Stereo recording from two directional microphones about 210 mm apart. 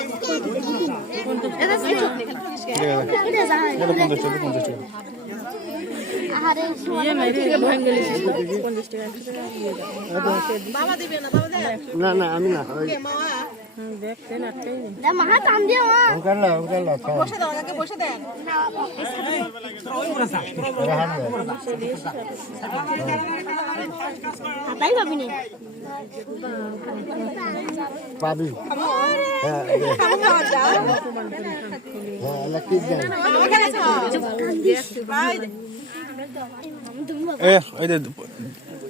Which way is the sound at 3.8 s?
35° right (ahead or behind).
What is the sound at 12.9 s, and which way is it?
Speech, 45° left (ahead or behind).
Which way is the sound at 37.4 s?
25° right (ahead or behind).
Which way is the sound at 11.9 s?
10° right (ahead or behind).